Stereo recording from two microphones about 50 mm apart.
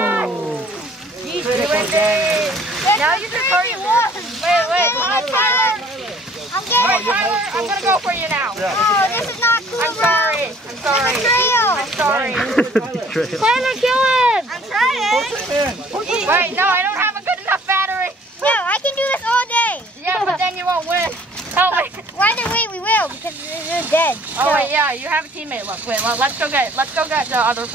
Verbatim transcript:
Now you can throw your what? Wait, wait. I'm Tyler. I'm getting it, Tyler. I'm gonna go for you now. Oh, this is not cool. I'm sorry. I'm sorry. I'm sorry. Tyler, kill him. I'm trying. Wait, no, I don't have a good enough battery. No, I can do this all day. Yeah, but then you won't win. Help me. Why the way we will? Because they're dead. Oh, so. Wait, yeah, you have a teammate. Look, wait, let's go get, let's go get the other.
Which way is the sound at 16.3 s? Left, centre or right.
Right.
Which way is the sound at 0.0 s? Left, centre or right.
Right.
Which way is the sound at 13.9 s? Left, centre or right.
Centre.